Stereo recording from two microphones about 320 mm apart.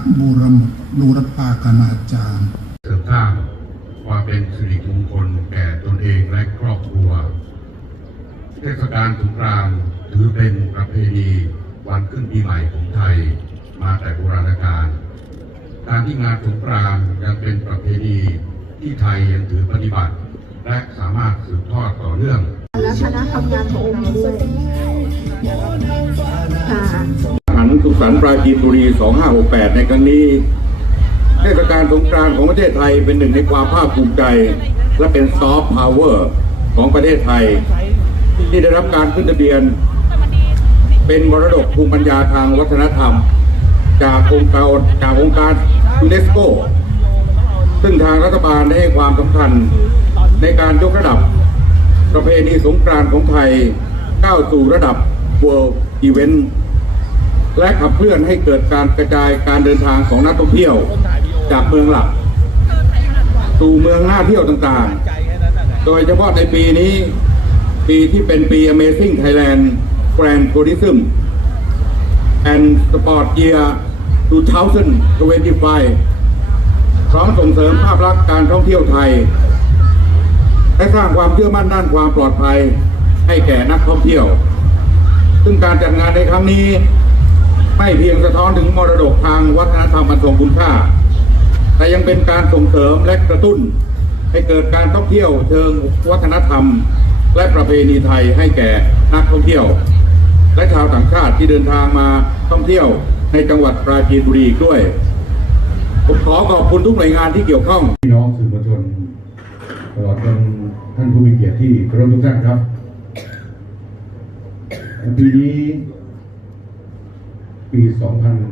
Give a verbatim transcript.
บูรพบูรพาคณาจารย์เสริมสร้างความเป็นสิริมงคลแก่ตนเองและครอบครัวเทศกาลสงกรานต์ถือเป็นประเพณีวันขึ้นปีใหม่ของไทยมาแต่โบราณกาลการที่งานสงกรานต์ยังเป็นประเพณีที่ไทยยังถือปฏิบัติและสามารถสืบทอดต่อเนื่องและคณะทำงานขององค์ด้วยหันสุขสันต์ปราจีนบุรีสองห้าหกแปดในครั้งนี้เทศกาลสงกรานต์ของประเทศไทยเป็นหนึ่งในความภาคภูมิใจและเป็นซอฟต์พาวเวอร์ของประเทศไทยที่ได้รับการขึ้นทะเบียนเป็นมรดกภูมิปัญญาทางวัฒนธรรมจากองค์การจากองค์การยูเนสโกซึ่งทางรัฐบาลได้ให้ความสำคัญในการยกระดับประเพณีสงกรานต์ของไทยก้าวสู่ระดับ World Event และขับเคลื่อนให้เกิดการกระจายการเดินทางของนักท่องเที่ยวจากเมืองหลักสู่เมืองน่าเที่ยวต่างๆโดยเฉพาะในปีนี้ปีที่เป็นปี Amazing Thailand Grand Tourism and Sport Year สองพันยี่สิบห้าพร้อมส่งเสริมภาพลักษณ์การท่องเที่ยวไทยและสร้างความเชื่อมั่นด้านความปลอดภัยให้แก่นักท่องเที่ยวซึ่งการจัดงานในครั้งนี้ไม่เพียงสะท้อนถึงมรดกทางวัฒนธรรมอันทรงคุณค่าแต่ยังเป็นการส่งเสริมและกระตุ้นให้เกิดการท่องเที่ยวเชิงวัฒนธรรมและประเพณีไทยให้แก่นักท่องเที่ยวและชาวต่างชาติที่เดินทางมาท่องเที่ยวในจังหวัดปราจีนบุรีด้วยผมขอขอบคุณทุกหน่วยงานที่เกี่ยวข้องพี่น้องสื่อมวลชนตลอดจนท่านผู้มีเกียรติที่เคารพทุกท่านครับปีนี้ปีสองพัน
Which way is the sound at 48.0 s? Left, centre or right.
Right.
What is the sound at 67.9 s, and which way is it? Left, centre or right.
A man's voice, right.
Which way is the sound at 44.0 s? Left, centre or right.
Right.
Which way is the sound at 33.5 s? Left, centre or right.
Right.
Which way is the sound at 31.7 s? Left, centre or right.
Right.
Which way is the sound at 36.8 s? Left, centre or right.
Right.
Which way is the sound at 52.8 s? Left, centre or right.
Right.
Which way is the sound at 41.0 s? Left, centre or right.
Right.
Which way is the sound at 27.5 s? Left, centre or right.
Right.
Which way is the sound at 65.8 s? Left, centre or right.
Right.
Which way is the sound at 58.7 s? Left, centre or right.
Right.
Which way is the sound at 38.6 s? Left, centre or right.
Right.